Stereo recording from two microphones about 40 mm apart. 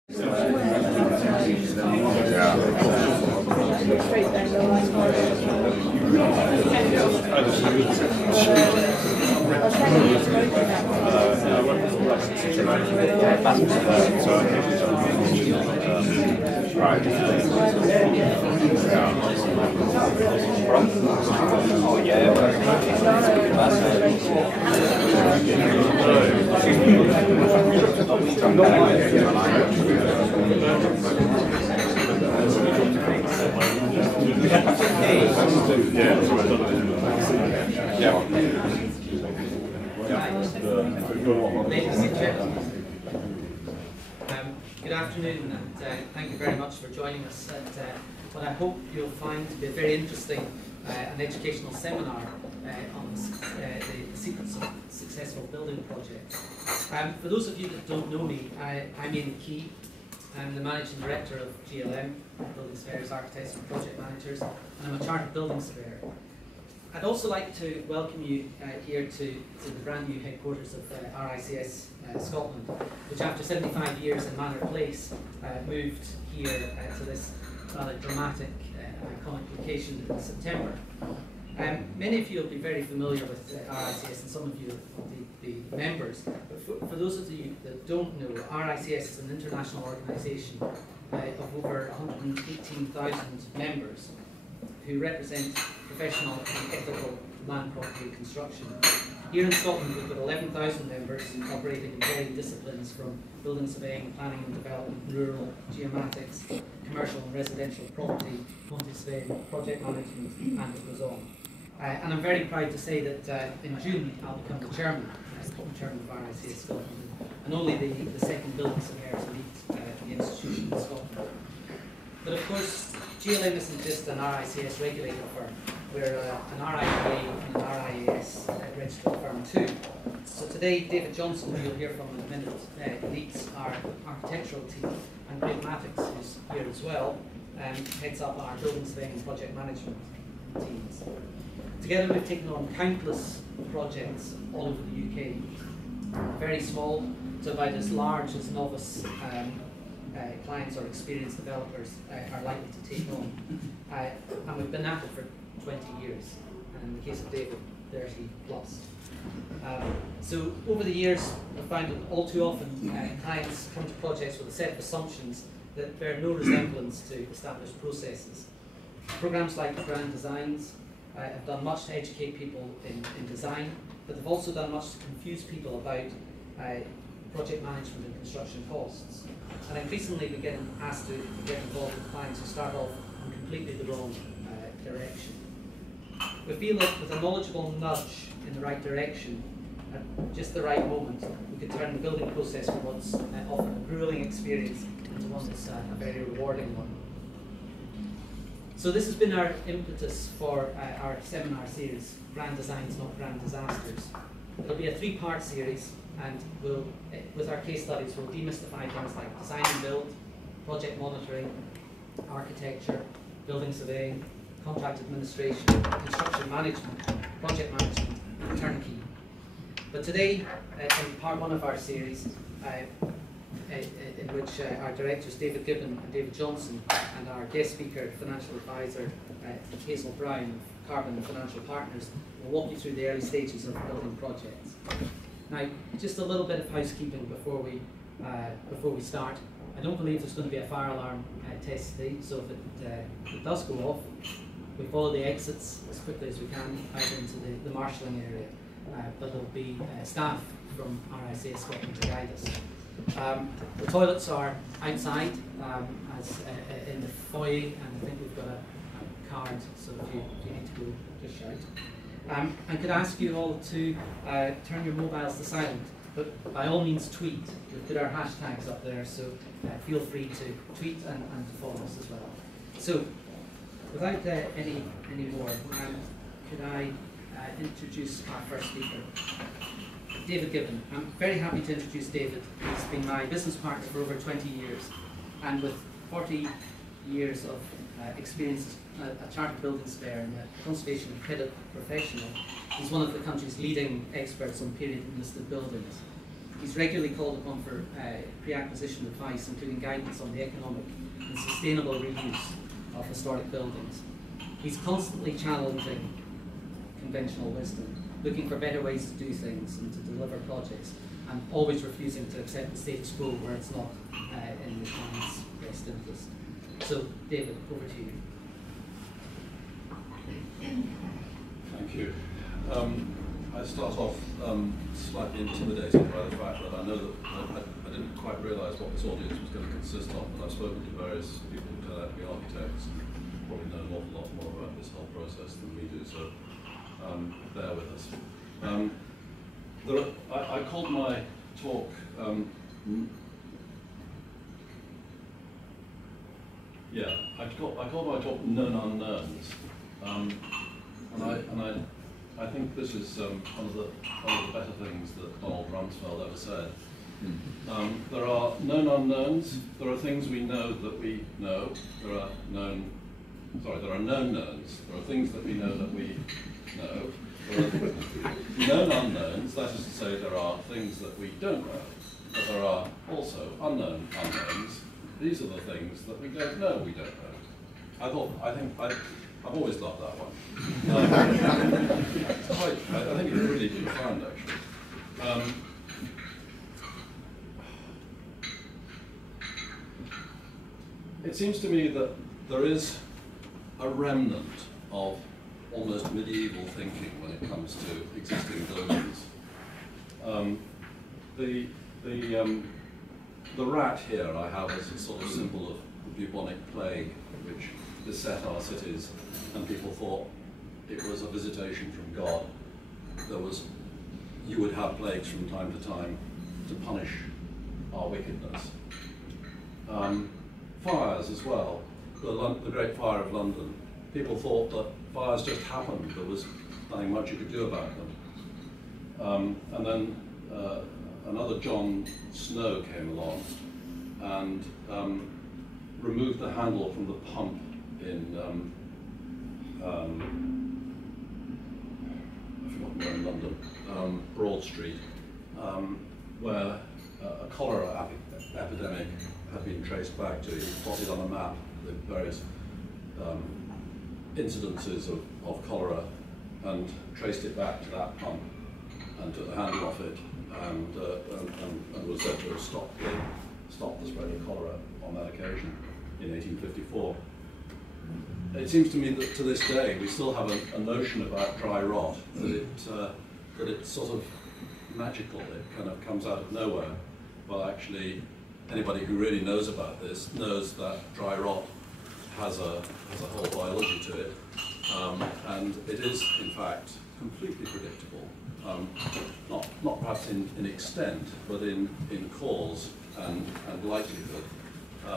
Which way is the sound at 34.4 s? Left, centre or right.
Left.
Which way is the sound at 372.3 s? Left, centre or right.
Centre.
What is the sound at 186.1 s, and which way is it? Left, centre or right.
Speech, centre.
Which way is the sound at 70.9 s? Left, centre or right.
Centre.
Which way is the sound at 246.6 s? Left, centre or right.
Centre.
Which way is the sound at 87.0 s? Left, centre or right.
Centre.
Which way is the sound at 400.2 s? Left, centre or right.
Centre.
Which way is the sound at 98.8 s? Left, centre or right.
Centre.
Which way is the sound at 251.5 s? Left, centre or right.
Centre.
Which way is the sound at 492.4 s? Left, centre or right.
Centre.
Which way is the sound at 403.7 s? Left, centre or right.
Centre.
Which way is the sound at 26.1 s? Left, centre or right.
Right.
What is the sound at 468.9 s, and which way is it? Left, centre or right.
Speech, centre.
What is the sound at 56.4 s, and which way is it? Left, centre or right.
Mechanisms, centre.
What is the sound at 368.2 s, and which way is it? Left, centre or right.
Speech, left.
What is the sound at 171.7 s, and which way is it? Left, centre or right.
Speech, centre.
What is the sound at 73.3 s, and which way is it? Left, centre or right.
Speech, right.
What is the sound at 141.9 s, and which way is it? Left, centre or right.
A man's voice, centre.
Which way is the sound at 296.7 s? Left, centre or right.
Centre.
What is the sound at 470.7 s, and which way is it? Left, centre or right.
Speech, centre.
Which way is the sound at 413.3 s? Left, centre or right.
Centre.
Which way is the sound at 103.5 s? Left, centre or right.
Centre.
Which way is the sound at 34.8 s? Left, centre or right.
Centre.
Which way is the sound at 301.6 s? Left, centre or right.
Centre.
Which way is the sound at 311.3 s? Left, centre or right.
Centre.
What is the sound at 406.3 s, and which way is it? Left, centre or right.
A man's voice, centre.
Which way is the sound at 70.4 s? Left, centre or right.
Right.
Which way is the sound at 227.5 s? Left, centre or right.
Centre.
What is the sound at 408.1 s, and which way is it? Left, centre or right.
Speech, centre.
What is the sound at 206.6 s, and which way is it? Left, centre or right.
Speech, centre.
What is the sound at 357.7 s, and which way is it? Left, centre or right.
A man's voice, centre.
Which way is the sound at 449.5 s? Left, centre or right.
Centre.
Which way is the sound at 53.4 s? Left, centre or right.
Centre.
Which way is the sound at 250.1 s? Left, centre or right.
Centre.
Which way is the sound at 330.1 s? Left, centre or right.
Centre.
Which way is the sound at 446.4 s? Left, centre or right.
Centre.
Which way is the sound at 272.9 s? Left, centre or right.
Centre.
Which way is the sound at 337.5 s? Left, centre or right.
Centre.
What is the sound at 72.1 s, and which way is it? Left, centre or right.
Speech, centre.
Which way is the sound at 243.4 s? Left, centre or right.
Centre.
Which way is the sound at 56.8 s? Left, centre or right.
Centre.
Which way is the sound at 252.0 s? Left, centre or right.
Centre.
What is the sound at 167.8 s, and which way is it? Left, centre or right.
Speech, centre.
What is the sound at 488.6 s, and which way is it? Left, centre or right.
A man's voice, centre.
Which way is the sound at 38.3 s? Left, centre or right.
Right.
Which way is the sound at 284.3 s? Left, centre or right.
Centre.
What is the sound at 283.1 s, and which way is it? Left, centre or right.
A man's voice, centre.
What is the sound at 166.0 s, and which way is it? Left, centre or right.
Speech, centre.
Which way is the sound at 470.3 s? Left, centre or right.
Centre.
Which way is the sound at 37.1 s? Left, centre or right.
Right.